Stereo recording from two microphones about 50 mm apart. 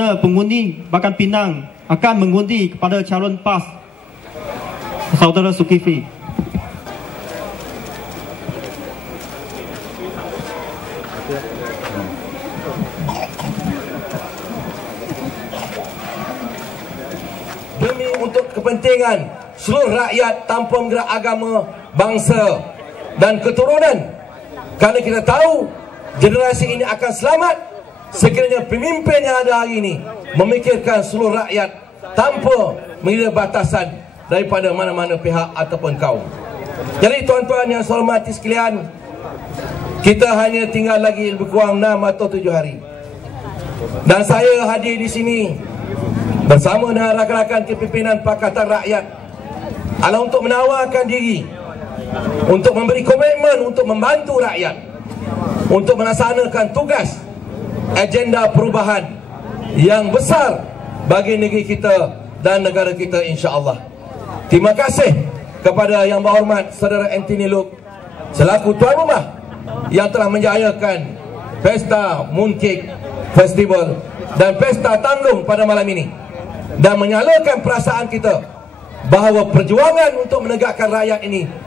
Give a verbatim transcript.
Pengundi Bakan Pinang akan mengundi kepada calon PAS Saudara Zulkifli. Demi untuk kepentingan seluruh rakyat tanpa menggerak agama, bangsa dan keturunan, kerana kita tahu generasi ini akan selamat sekiranya pemimpin yang ada hari ini memikirkan seluruh rakyat tanpa mengira batasan daripada mana-mana pihak ataupun kaum. Jadi tuan-tuan yang saya hormati sekalian, kita hanya tinggal lagi lebih kurang enam atau tujuh hari. Dan saya hadir di sini bersama dengan rakan-rakan kepimpinan Pakatan Rakyat adalah untuk menawarkan diri, untuk memberi komitmen untuk membantu rakyat, untuk melaksanakan tugas agenda perubahan yang besar bagi negeri kita dan negara kita, insya-Allah. Terima kasih kepada Yang Berhormat Saudara Anthony Loke selaku tuan rumah yang telah menjayakan Pesta Mooncake Festival dan Pesta Tanglung pada malam ini, dan menyalakan perasaan kita bahawa perjuangan untuk menegakkan rakyat ini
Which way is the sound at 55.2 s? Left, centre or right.
Left.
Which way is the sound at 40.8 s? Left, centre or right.
Centre.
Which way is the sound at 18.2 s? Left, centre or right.
Centre.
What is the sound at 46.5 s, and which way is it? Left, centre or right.
A man's voice, centre.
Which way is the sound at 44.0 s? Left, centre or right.
Centre.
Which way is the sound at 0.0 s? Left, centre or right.
Right.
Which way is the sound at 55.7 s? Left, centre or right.
Centre.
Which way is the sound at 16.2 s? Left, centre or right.
Centre.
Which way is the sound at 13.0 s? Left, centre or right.
Centre.